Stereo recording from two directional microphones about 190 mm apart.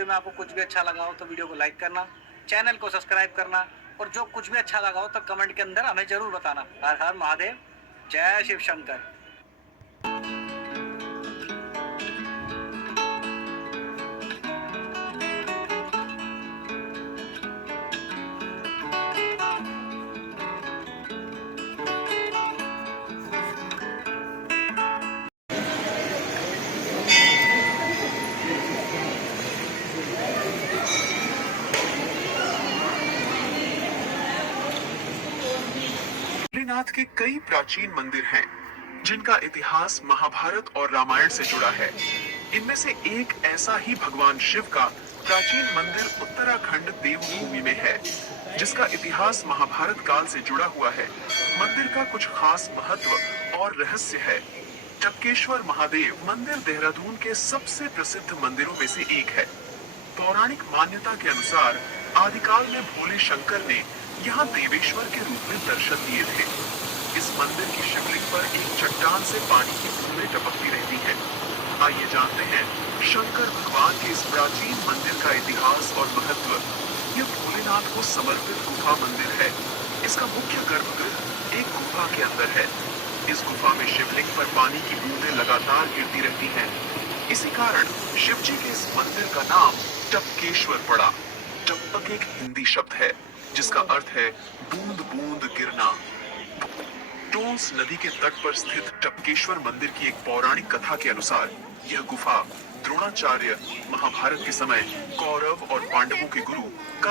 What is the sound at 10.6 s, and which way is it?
Music, 30° right (ahead or behind).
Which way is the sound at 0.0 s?
35° right (ahead or behind).